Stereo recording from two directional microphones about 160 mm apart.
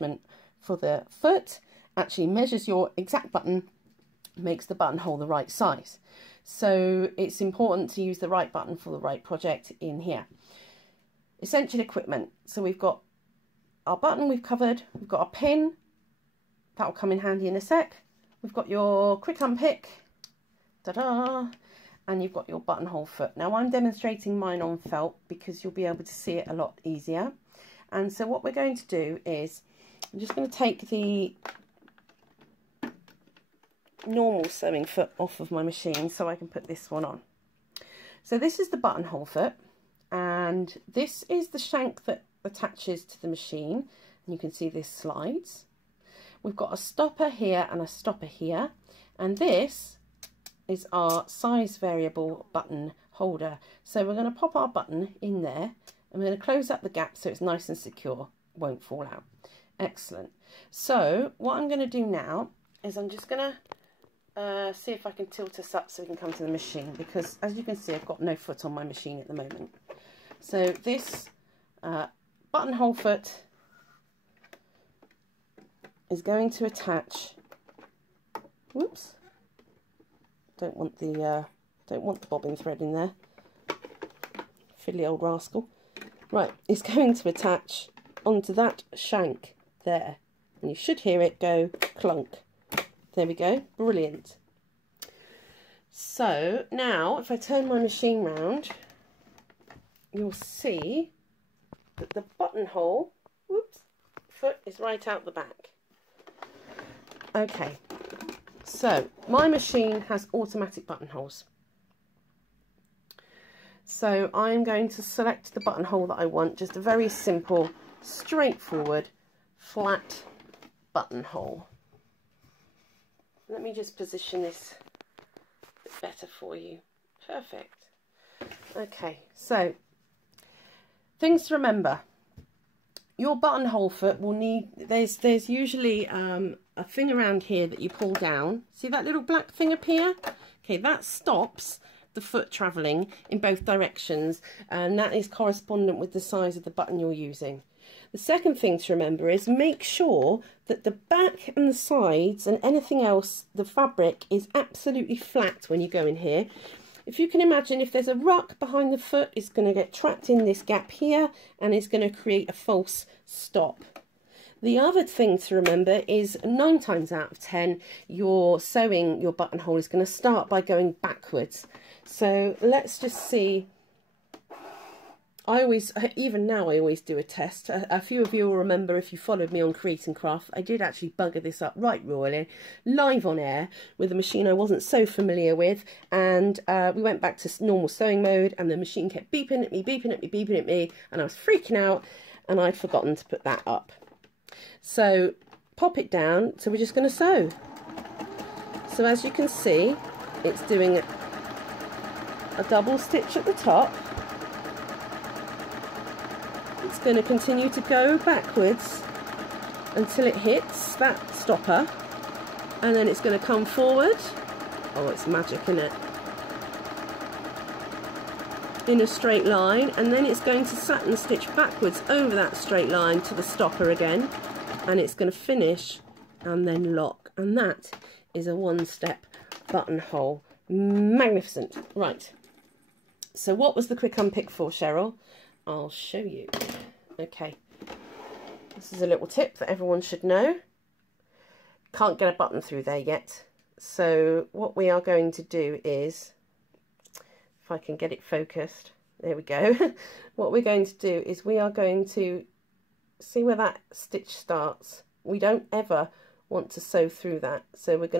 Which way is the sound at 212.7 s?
30° right (ahead or behind).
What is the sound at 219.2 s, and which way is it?
Speech, 35° right (ahead or behind).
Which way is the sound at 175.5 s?
30° right (ahead or behind).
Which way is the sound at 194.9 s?
30° right (ahead or behind).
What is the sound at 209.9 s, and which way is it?
Speech, 25° right (ahead or behind).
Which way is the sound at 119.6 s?
5° left (ahead or behind).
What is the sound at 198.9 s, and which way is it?
Speech, 35° right (ahead or behind).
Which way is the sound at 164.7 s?
60° right (ahead or behind).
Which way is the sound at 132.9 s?
20° right (ahead or behind).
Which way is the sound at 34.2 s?
55° right (ahead or behind).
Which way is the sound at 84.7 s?
40° right (ahead or behind).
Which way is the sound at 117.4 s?
15° right (ahead or behind).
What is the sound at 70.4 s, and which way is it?
Speech, 25° right (ahead or behind).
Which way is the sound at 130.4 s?
15° right (ahead or behind).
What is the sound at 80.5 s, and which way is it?
Speech, 35° right (ahead or behind).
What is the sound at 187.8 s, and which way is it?
Speech, 20° right (ahead or behind).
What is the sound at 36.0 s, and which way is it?
Speech, 10° right (ahead or behind).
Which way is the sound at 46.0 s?
25° right (ahead or behind).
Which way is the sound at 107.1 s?
20° right (ahead or behind).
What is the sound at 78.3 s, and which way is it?
Computer keyboard, 25° right (ahead or behind).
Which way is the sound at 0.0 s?
30° right (ahead or behind).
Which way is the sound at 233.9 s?
20° right (ahead or behind).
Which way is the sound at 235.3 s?
45° right (ahead or behind).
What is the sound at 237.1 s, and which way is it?
Speech, 25° right (ahead or behind).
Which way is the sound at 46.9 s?
30° right (ahead or behind).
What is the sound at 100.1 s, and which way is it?
Speech, 15° right (ahead or behind).